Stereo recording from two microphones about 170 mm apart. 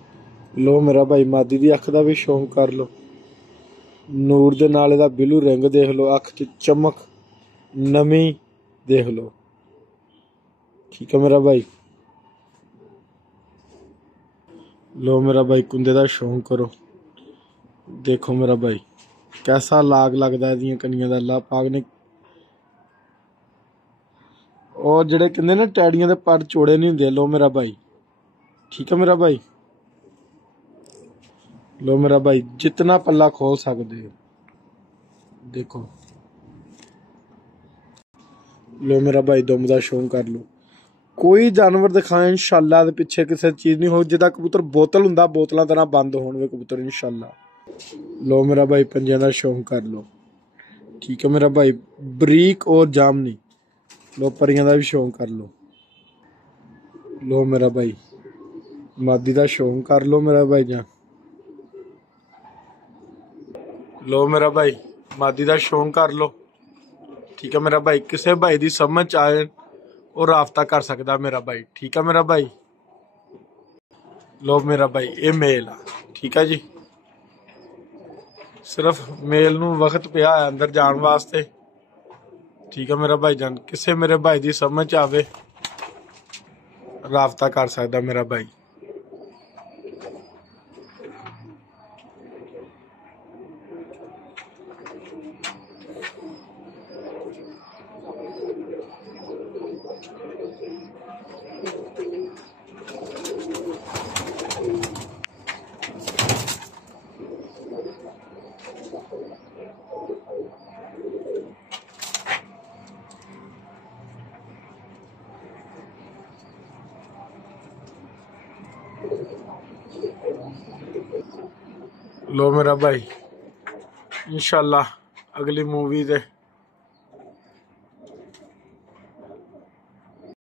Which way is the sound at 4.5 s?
45° right (ahead or behind).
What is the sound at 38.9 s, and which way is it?
A man's voice, 20° right (ahead or behind).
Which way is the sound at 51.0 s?
35° right (ahead or behind).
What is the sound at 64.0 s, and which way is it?
A man's voice, 15° left (ahead or behind).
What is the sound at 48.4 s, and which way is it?
Speech, 25° right (ahead or behind).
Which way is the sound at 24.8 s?
30° right (ahead or behind).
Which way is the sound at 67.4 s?
20° left (ahead or behind).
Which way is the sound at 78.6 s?
15° left (ahead or behind).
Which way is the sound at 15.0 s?
40° right (ahead or behind).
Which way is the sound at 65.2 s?
20° left (ahead or behind).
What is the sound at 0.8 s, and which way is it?
A man's voice, 45° right (ahead or behind).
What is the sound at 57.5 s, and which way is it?
A man's voice, 30° right (ahead or behind).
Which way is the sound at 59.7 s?
50° right (ahead or behind).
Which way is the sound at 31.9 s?
45° right (ahead or behind).